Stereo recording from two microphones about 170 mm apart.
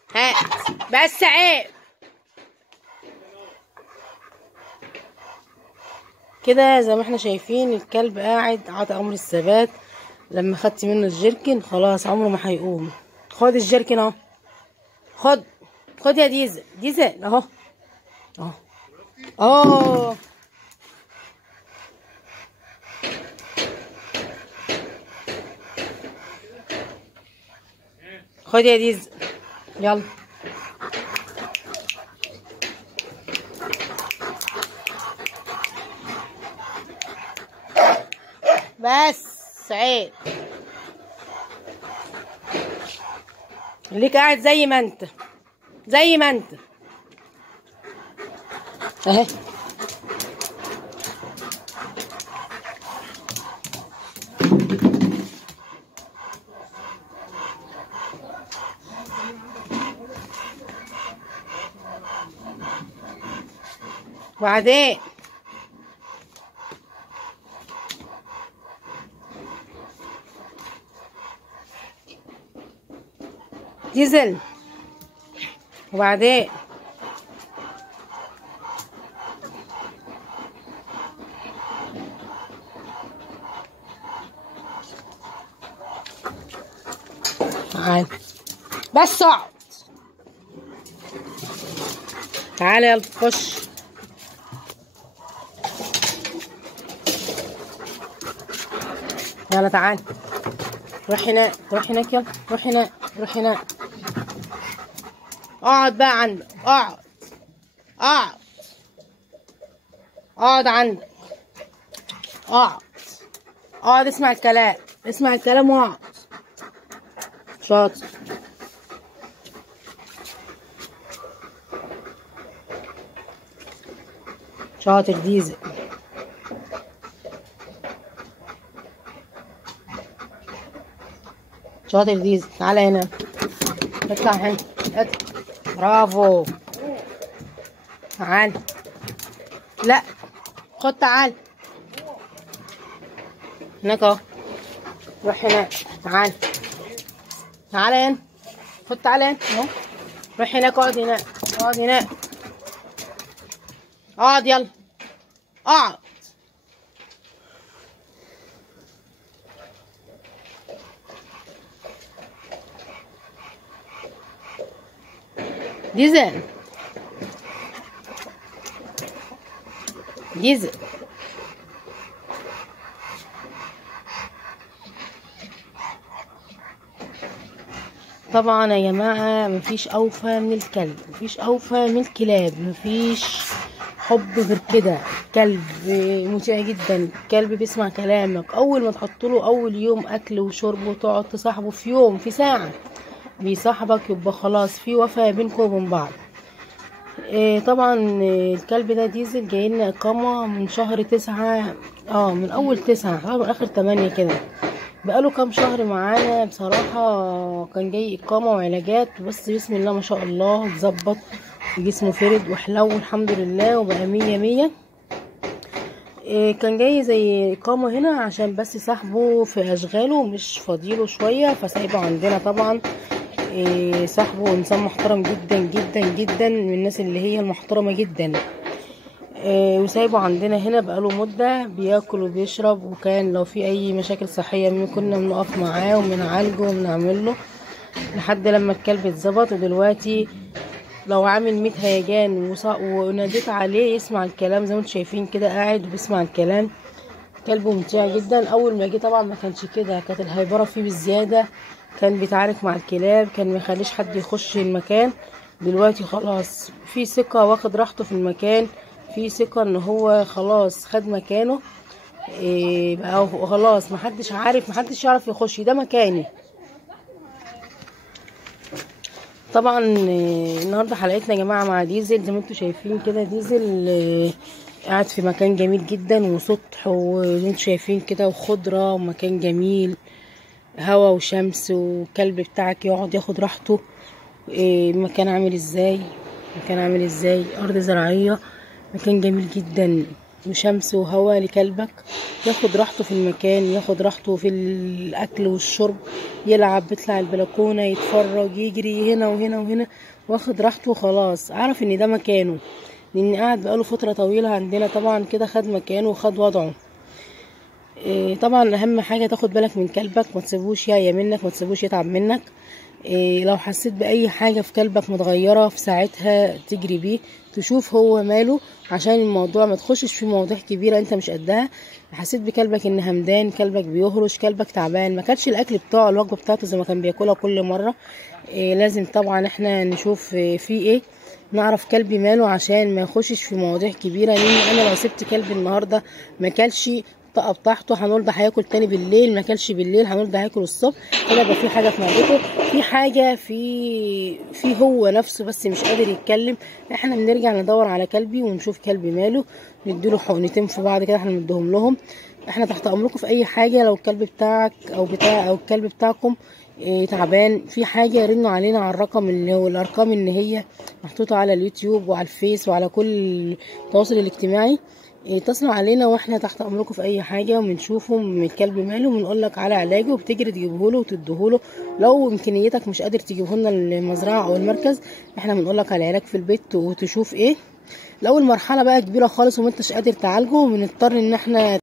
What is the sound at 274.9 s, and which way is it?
Speech, 5° left (ahead or behind).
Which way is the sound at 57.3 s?
35° right (ahead or behind).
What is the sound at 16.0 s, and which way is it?
A woman's voice, 15° left (ahead or behind).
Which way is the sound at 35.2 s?
45° left (ahead or behind).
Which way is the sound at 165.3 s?
60° right (ahead or behind).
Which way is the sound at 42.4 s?
60° right (ahead or behind).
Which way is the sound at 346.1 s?
15° left (ahead or behind).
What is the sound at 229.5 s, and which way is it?
Speech, 5° left (ahead or behind).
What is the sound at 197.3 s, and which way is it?
Speech, 5° left (ahead or behind).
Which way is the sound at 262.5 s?
5° left (ahead or behind).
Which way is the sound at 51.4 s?
15° left (ahead or behind).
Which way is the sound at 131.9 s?
5° right (ahead or behind).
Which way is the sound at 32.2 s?
45° left (ahead or behind).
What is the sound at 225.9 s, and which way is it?
Speech, 10° left (ahead or behind).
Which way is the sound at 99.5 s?
15° left (ahead or behind).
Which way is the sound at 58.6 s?
35° right (ahead or behind).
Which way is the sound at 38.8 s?
10° right (ahead or behind).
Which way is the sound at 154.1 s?
5° left (ahead or behind).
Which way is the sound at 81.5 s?
30° right (ahead or behind).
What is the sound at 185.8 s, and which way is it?
Speech, 30° left (ahead or behind).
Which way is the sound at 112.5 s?
20° left (ahead or behind).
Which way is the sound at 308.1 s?
5° left (ahead or behind).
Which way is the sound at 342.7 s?
15° left (ahead or behind).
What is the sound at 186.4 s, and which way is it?
Speech, 15° left (ahead or behind).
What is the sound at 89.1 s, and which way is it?
Speech, 35° left (ahead or behind).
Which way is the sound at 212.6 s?
10° left (ahead or behind).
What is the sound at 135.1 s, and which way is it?
Dog, 70° right (ahead or behind).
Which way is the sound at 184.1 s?
15° left (ahead or behind).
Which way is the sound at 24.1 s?
60° right (ahead or behind).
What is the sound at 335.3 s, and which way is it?
Speech, 15° left (ahead or behind).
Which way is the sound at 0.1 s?
Centre (ahead or behind).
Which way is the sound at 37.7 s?
45° right (ahead or behind).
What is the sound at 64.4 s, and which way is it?
Speech, 5° left (ahead or behind).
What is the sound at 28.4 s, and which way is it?
A man's voice, 5° left (ahead or behind).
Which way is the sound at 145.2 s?
15° left (ahead or behind).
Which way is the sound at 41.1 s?
35° left (ahead or behind).